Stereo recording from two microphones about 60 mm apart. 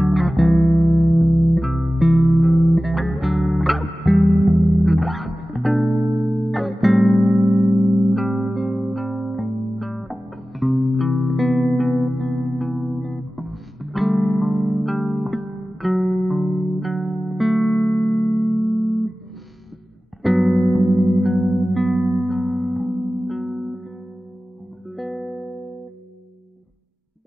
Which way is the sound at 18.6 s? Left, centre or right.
Left.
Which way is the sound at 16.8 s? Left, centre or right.
Centre.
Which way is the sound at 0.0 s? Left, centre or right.
Centre.